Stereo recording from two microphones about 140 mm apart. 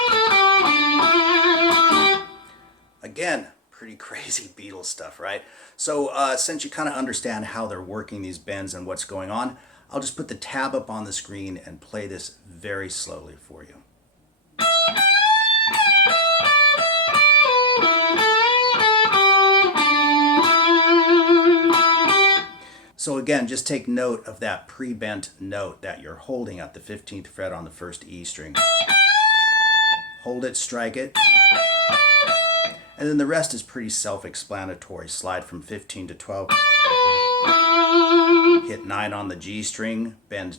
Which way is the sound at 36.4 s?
35° left (ahead or behind).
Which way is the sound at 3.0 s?
5° left (ahead or behind).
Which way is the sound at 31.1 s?
35° left (ahead or behind).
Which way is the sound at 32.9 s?
5° left (ahead or behind).